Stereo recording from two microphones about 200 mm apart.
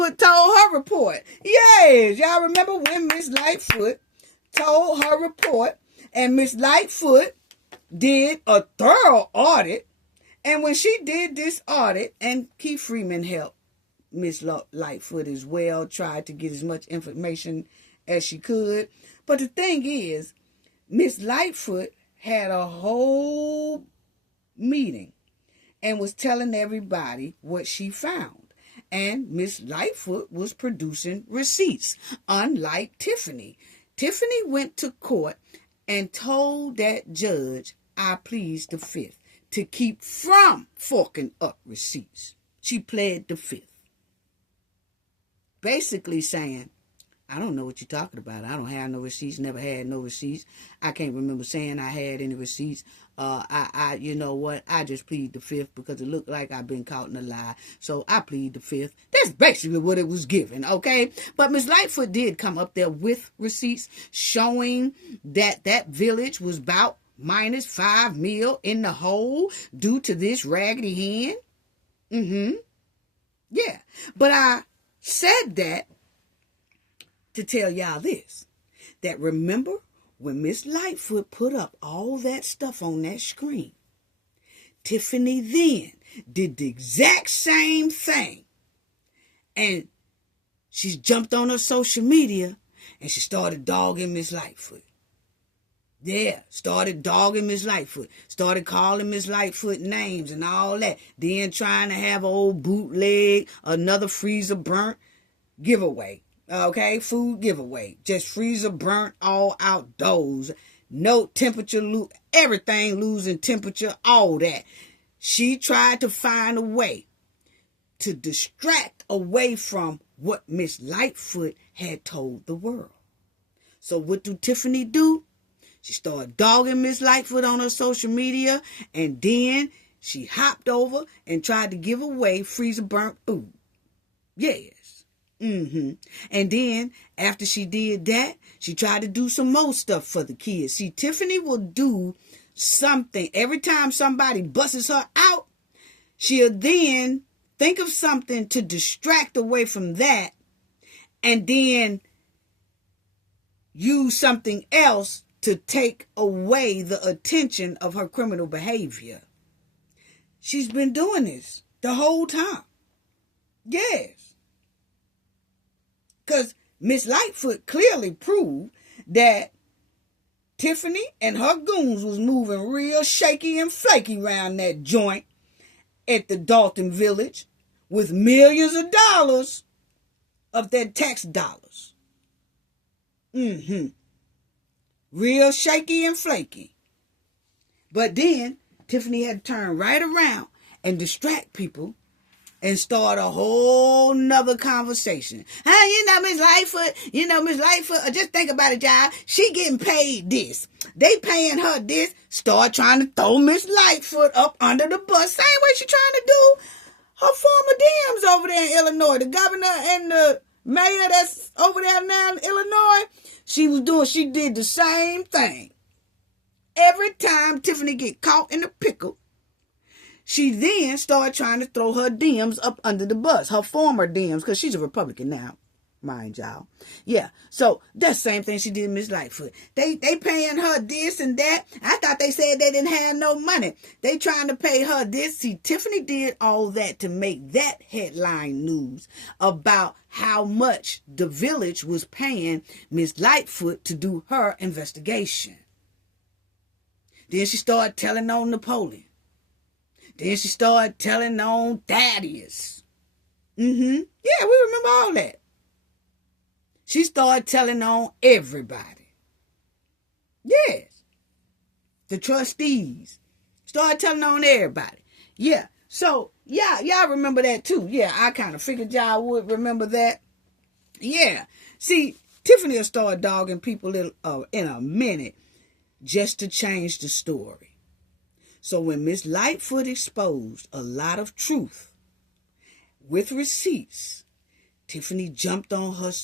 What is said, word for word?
told her report. Yes, y'all remember when Miss Lightfoot told her report, and Miss Lightfoot did a thorough audit. And when she did this audit, and Keith Freeman helped Miss Lightfoot as well, tried to get as much information as she could. But the thing is, Miss Lightfoot had a whole meeting and was telling everybody what she found. And Miss Lightfoot was producing receipts, unlike Tiffany. Tiffany went to court and told that judge, I plead the fifth, to keep from forking up receipts. She pled the fifth. Basically saying, I don't know what you're talking about. I don't have no receipts, never had no receipts. I can't remember saying I had any receipts. Uh, I, I, you know what? I just plead the fifth because it looked like I've been caught in a lie. So I plead the fifth. That's basically what it was given, okay? But Miss Lightfoot did come up there with receipts showing that that village was about minus five mil in the hole due to this Raggedy Hen. Mm-hmm. Yeah. But I said that to tell y'all this, that remember when Miss Lightfoot put up all that stuff on that screen, Tiffany then did the exact same thing. And she jumped on her social media and she started dogging Miss Lightfoot. Yeah, started dogging Miss Lightfoot. Started calling Miss Lightfoot names and all that. Then trying to have an old bootleg, another freezer burnt giveaway. Okay, food giveaway. Just freezer burnt all outdoors. No temperature, lo- everything losing temperature, all that. She tried to find a way to distract away from what Miss Lightfoot had told the world. So what do Tiffany do? She started dogging Miss Lightfoot on her social media, and then she hopped over and tried to give away freezer burnt food. Yes. Mm-hmm. And then after she did that, she tried to do some more stuff for the kids. See, Tiffany will do something. Every time somebody busts her out, she'll then think of something to distract away from that and then use something else to take away the attention of her criminal behavior. She's been doing this the whole time. Yes. Because Miss Lightfoot clearly proved that Tiffany and her goons was moving real shaky and flaky around that joint at the Dalton Village with millions of dollars of their tax dollars. Mm-hmm. Real shaky and flaky. But then Tiffany had to turn right around and distract people and start a whole nother conversation. Ah, you know, Miss Lightfoot, you know, Miss Lightfoot, just think about it, y'all. She getting paid this. They paying her this. Start trying to throw Miss Lightfoot up under the bus. Same way she trying to do her former D Ms over there in Illinois. The governor and the mayor that's over there now in Illinois, she was doing, she did the same thing. Every time Tiffany get caught in the pickle, she then started trying to throw her D Ms up under the bus. Her former D Ms, because she's a Republican now, mind y'all. Yeah, so that's the same thing she did Miss Lightfoot. They they paying her this and that. I thought they said they didn't have no money. They trying to pay her this. See, Tiffany did all that to make that headline news about how much the village was paying Miss Lightfoot to do her investigation. Then she started telling on Napoleon. Then she started telling on Thaddeus. Mm-hmm. Yeah, we remember all that. She started telling on everybody. Yes. The trustees. Started telling on everybody. Yeah. So, yeah, y'all remember that too. Yeah, I kind of figured y'all would remember that. Yeah. See, Tiffany will start dogging people in, uh, in a minute just to change the story. So when Miss Lightfoot exposed a lot of truth with receipts, Tiffany jumped on her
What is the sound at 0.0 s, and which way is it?
Speech, 20° left (ahead or behind).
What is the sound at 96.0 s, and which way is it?
Speech, 40° left (ahead or behind).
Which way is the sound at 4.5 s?
35° left (ahead or behind).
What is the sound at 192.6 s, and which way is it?
Speech, 40° left (ahead or behind).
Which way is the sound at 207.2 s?
35° left (ahead or behind).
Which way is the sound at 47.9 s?
40° left (ahead or behind).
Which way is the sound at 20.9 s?
40° left (ahead or behind).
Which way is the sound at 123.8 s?
40° left (ahead or behind).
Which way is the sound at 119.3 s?
40° left (ahead or behind).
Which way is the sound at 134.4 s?
50° left (ahead or behind).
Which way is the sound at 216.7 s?
30° left (ahead or behind).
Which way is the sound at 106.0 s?
40° left (ahead or behind).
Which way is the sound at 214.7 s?
25° left (ahead or behind).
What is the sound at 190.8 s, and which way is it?
Speech, 25° left (ahead or behind).